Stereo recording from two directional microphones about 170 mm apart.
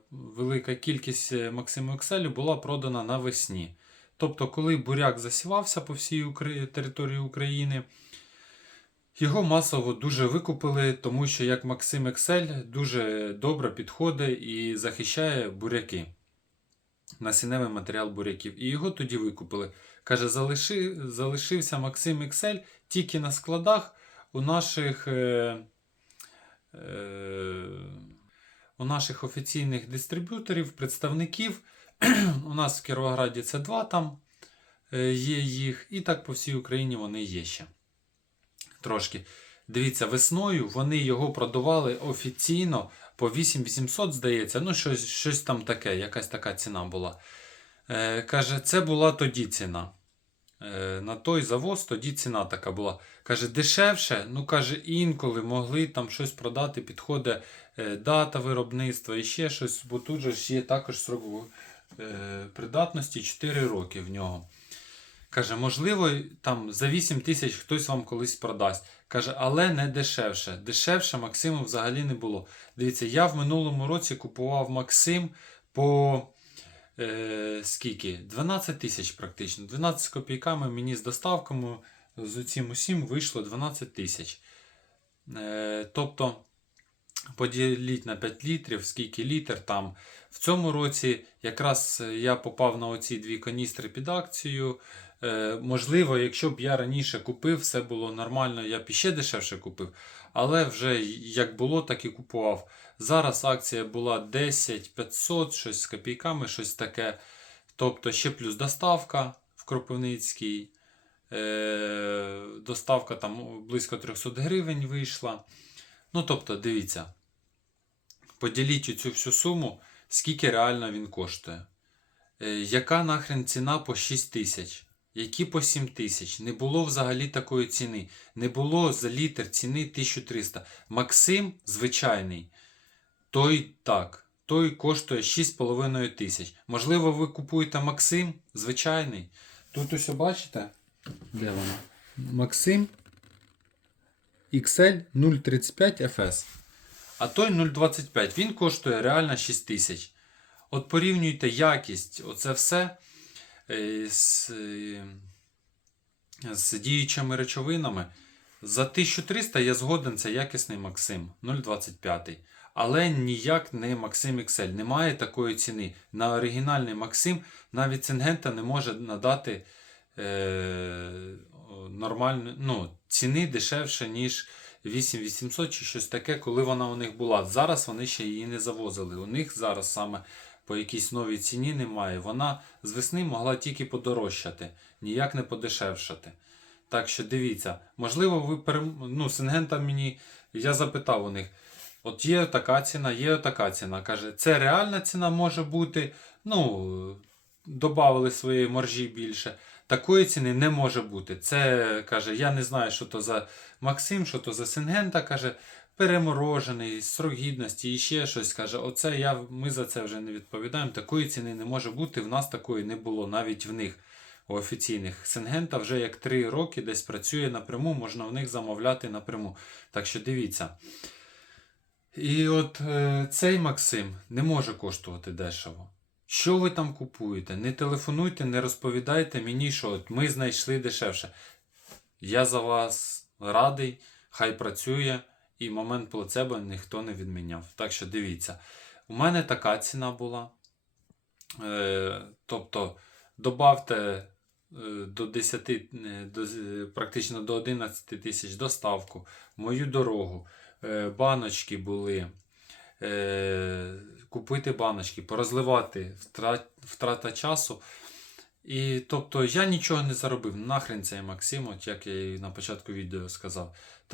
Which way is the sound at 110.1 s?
10° left (ahead or behind).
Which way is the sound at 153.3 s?
5° left (ahead or behind).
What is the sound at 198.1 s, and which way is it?
Speech, 10° left (ahead or behind).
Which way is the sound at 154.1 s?
5° left (ahead or behind).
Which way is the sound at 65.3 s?
5° left (ahead or behind).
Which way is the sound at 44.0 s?
5° left (ahead or behind).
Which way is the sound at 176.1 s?
10° left (ahead or behind).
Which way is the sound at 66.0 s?
10° left (ahead or behind).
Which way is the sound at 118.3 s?
5° left (ahead or behind).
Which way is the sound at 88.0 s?
10° left (ahead or behind).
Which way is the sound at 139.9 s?
30° left (ahead or behind).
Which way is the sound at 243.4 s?
10° left (ahead or behind).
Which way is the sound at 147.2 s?
10° left (ahead or behind).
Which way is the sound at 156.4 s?
5° left (ahead or behind).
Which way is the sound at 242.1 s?
10° left (ahead or behind).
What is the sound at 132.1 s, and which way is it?
Speech, 5° left (ahead or behind).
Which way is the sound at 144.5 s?
60° left (ahead or behind).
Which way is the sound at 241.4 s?
5° left (ahead or behind).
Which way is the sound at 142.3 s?
60° left (ahead or behind).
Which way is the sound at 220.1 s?
10° left (ahead or behind).